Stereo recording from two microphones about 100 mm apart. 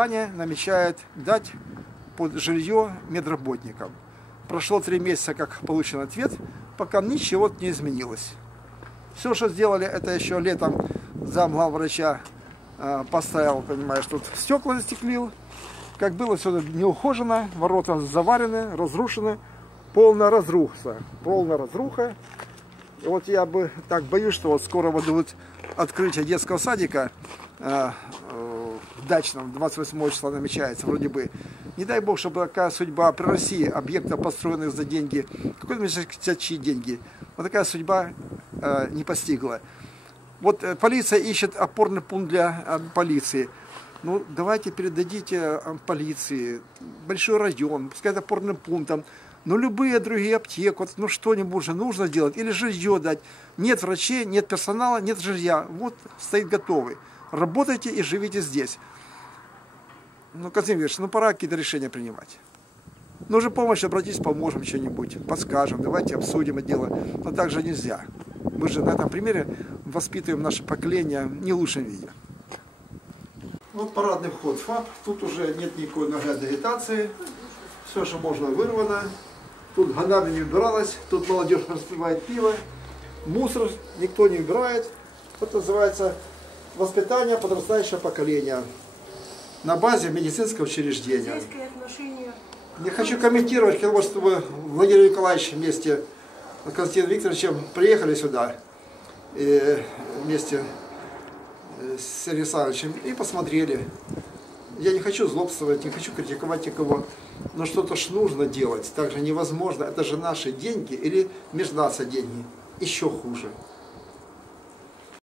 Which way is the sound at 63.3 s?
5° right (ahead or behind).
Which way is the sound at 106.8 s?
15° left (ahead or behind).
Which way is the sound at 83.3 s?
15° right (ahead or behind).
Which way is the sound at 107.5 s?
Centre (ahead or behind).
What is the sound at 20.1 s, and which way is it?
Speech, 40° left (ahead or behind).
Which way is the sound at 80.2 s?
5° left (ahead or behind).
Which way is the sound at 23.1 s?
45° left (ahead or behind).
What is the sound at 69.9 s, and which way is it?
Speech, 5° right (ahead or behind).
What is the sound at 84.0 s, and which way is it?
Speech, 30° right (ahead or behind).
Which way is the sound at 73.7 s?
5° left (ahead or behind).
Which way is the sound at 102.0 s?
Centre (ahead or behind).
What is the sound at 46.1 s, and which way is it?
Speech, 15° right (ahead or behind).